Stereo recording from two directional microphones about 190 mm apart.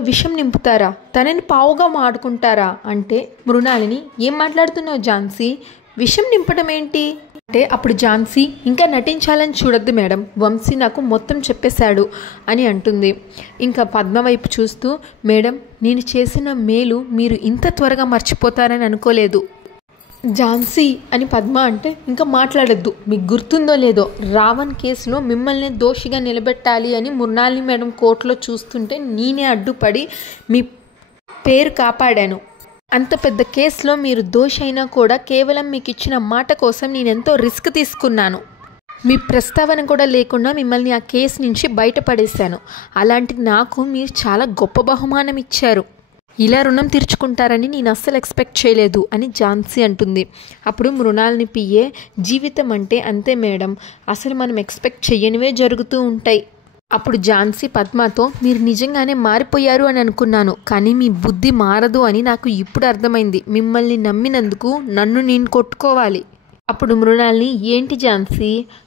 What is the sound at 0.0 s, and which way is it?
A woman's voice, 40° left (ahead or behind).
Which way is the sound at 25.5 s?
30° left (ahead or behind).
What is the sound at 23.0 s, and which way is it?
A woman's voice, 30° left (ahead or behind).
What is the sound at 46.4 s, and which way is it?
A woman's voice, 50° left (ahead or behind).